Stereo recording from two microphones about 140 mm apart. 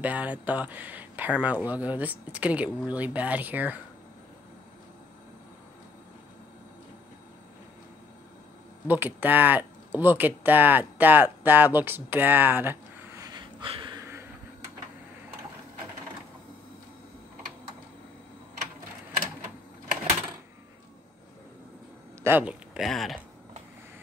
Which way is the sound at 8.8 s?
15° right (ahead or behind).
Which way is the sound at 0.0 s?
10° right (ahead or behind).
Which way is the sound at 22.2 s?
10° right (ahead or behind).